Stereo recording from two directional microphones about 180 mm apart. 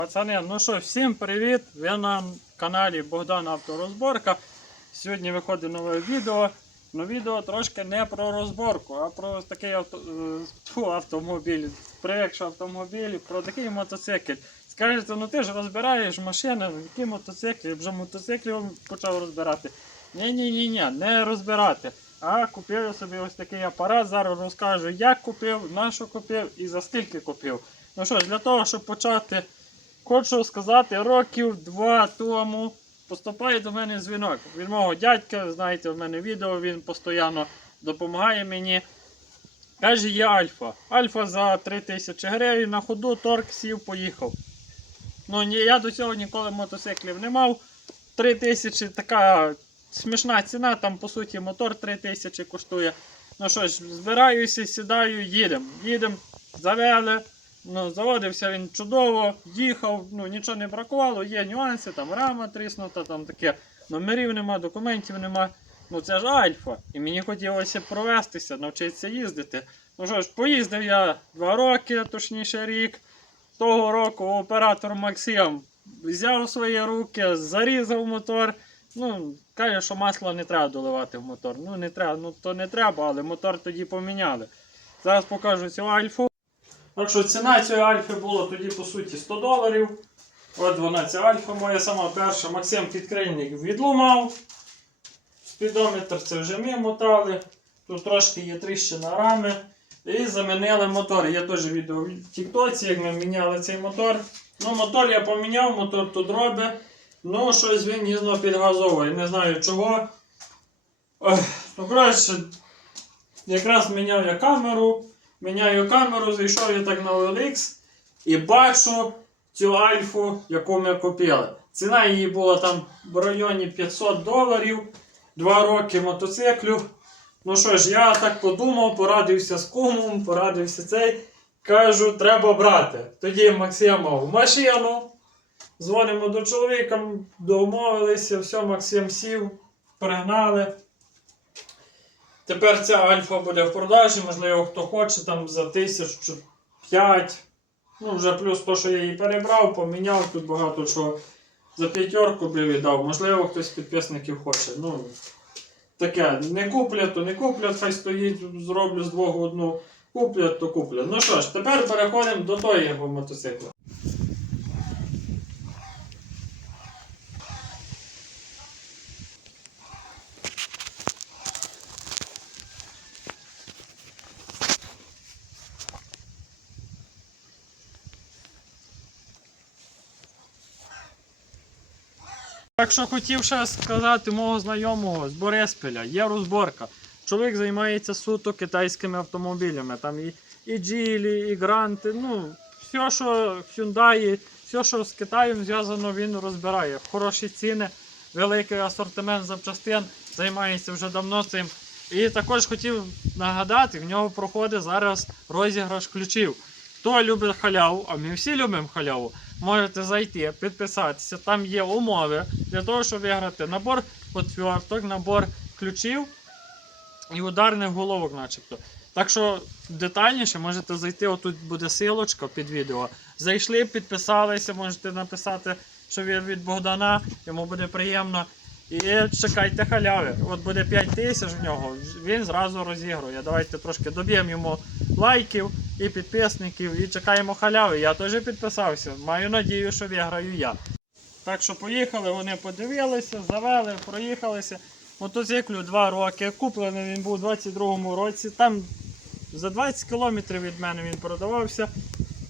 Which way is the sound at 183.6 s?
Centre (ahead or behind).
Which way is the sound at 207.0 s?
5° left (ahead or behind).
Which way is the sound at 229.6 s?
10° left (ahead or behind).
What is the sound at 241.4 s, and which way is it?
Speech, centre (ahead or behind).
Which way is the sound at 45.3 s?
10° left (ahead or behind).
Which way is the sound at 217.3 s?
5° left (ahead or behind).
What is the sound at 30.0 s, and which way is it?
Speech, 15° left (ahead or behind).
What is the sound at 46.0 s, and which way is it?
Speech, 15° left (ahead or behind).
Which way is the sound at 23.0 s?
15° left (ahead or behind).